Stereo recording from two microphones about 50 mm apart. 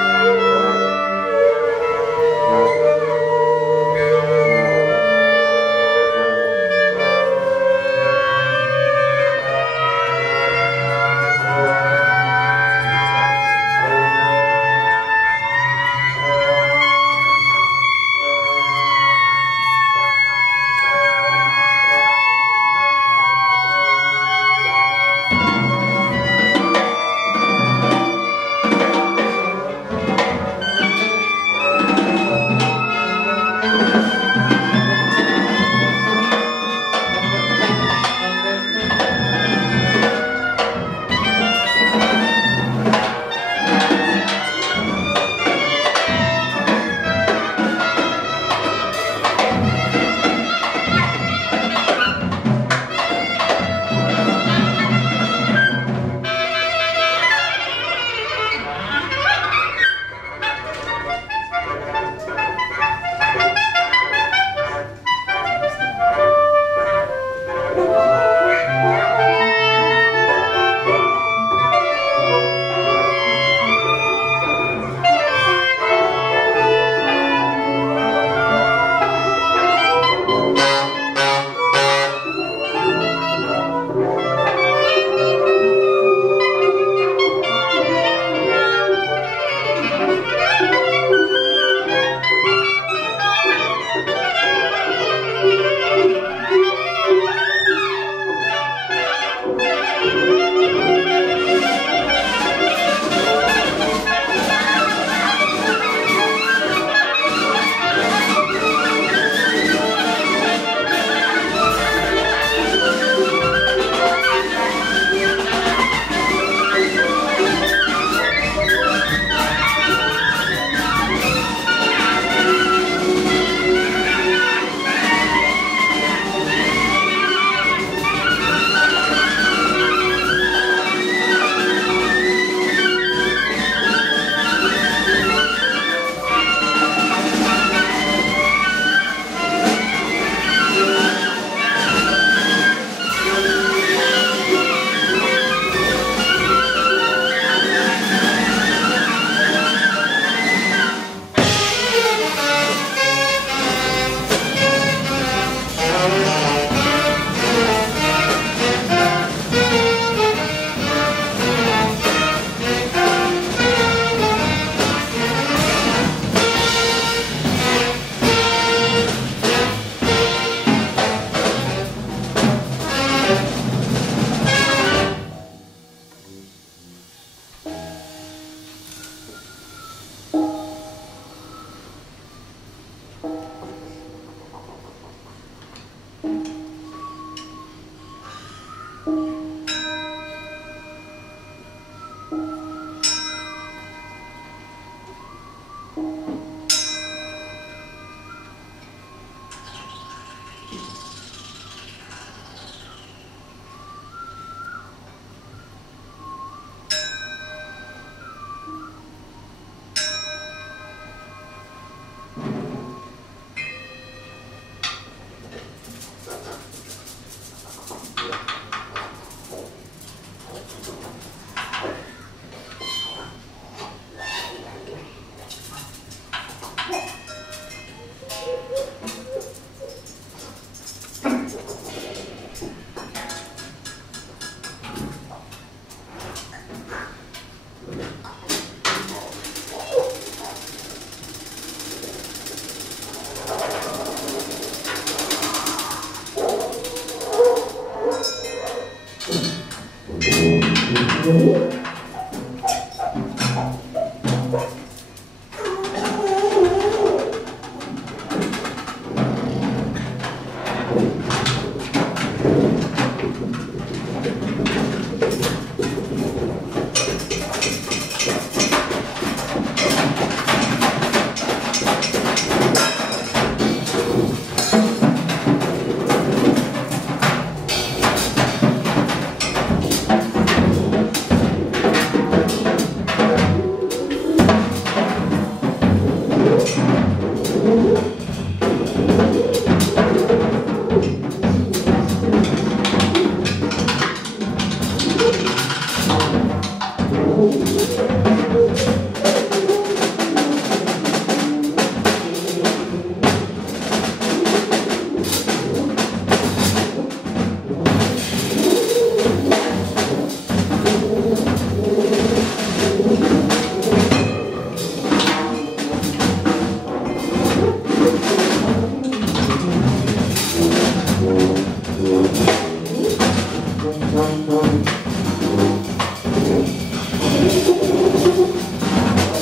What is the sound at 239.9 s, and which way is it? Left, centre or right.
Dog, centre.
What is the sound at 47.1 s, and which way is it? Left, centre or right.
Music, centre.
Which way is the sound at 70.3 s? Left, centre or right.
Centre.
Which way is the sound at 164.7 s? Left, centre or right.
Centre.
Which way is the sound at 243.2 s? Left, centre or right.
Centre.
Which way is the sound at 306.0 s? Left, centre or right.
Centre.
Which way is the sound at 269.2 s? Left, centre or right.
Centre.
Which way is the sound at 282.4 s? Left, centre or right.
Centre.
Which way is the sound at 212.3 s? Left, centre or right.
Centre.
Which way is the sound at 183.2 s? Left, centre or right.
Centre.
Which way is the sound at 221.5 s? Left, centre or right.
Centre.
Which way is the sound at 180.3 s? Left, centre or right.
Centre.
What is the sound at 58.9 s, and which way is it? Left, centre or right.
Music, centre.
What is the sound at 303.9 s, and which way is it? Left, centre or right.
Music, centre.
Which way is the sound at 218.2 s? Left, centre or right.
Centre.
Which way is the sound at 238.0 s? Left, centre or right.
Centre.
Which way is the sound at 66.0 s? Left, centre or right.
Centre.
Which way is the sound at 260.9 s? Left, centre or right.
Centre.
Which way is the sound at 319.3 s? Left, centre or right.
Centre.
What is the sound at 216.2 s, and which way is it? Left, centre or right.
Dog, centre.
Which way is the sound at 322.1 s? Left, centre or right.
Centre.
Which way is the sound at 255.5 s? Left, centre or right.
Centre.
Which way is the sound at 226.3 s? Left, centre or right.
Centre.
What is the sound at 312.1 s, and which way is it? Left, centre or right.
Music, centre.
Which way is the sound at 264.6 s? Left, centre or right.
Centre.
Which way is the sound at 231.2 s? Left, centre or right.
Centre.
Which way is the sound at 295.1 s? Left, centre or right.
Centre.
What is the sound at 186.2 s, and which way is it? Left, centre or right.
Music, centre.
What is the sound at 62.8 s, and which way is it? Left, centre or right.
Clarinet, centre.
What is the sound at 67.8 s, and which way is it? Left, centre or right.
Clarinet, centre.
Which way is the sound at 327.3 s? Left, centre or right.
Centre.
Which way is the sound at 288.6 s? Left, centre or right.
Centre.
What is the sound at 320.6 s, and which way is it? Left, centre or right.
Music, centre.